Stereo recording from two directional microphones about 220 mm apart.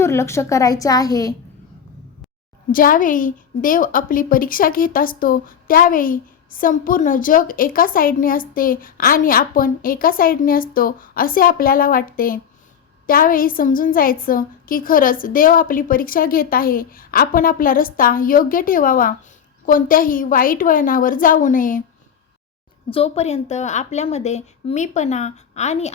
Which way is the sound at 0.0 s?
10° left (ahead or behind).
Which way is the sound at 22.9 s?
25° left (ahead or behind).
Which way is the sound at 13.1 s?
40° left (ahead or behind).